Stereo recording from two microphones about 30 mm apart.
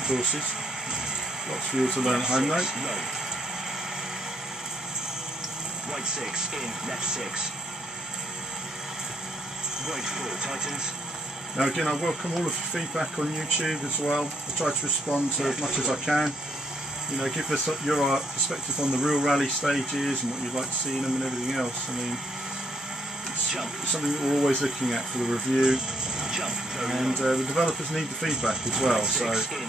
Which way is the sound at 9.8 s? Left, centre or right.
Centre.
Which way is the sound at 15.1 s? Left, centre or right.
Right.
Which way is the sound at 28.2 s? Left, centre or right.
Right.